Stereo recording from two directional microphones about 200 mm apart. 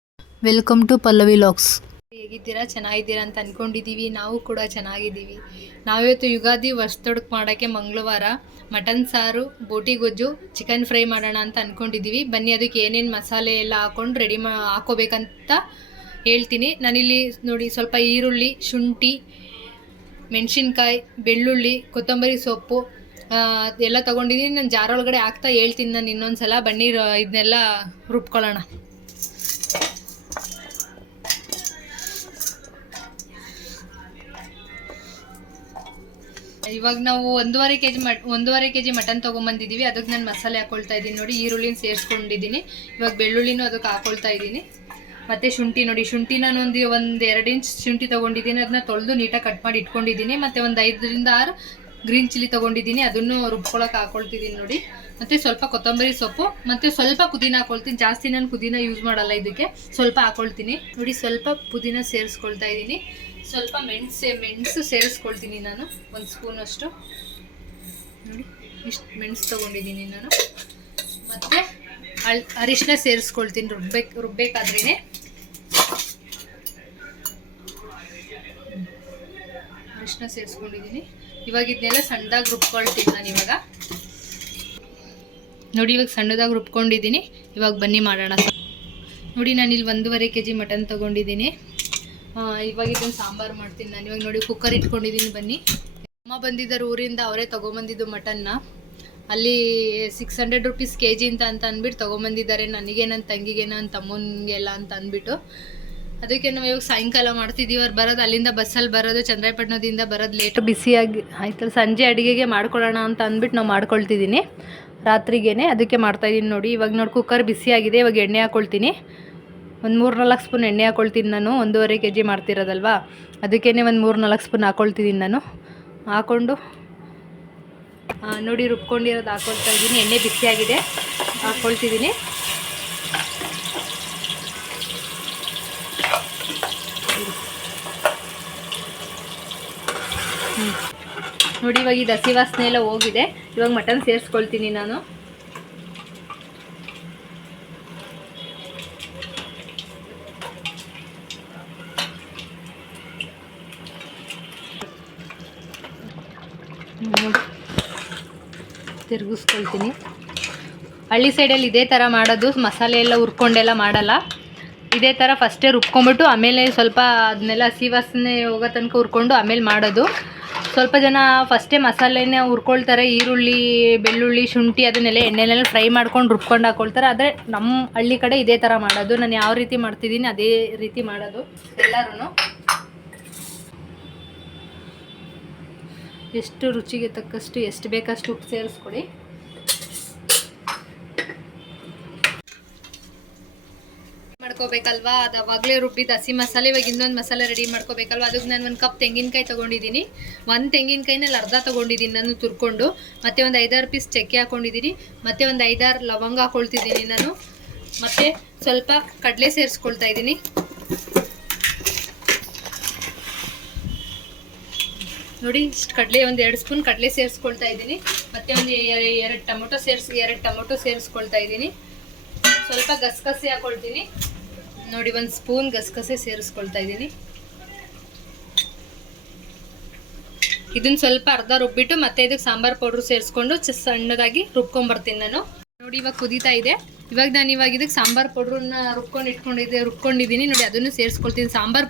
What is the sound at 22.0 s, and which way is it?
Speech, 25° right (ahead or behind).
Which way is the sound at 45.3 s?
35° right (ahead or behind).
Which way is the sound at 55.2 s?
50° right (ahead or behind).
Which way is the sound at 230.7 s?
30° right (ahead or behind).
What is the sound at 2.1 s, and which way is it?
A woman's voice, 25° right (ahead or behind).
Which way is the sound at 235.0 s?
45° right (ahead or behind).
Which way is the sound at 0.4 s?
20° left (ahead or behind).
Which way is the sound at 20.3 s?
25° right (ahead or behind).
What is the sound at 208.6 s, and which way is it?
A woman's voice, 45° right (ahead or behind).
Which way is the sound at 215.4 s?
25° right (ahead or behind).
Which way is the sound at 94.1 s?
45° right (ahead or behind).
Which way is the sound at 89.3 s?
50° right (ahead or behind).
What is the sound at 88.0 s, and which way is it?
A woman's voice, 45° right (ahead or behind).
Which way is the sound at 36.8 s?
45° right (ahead or behind).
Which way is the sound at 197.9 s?
40° right (ahead or behind).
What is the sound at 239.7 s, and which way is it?
Speech, 45° right (ahead or behind).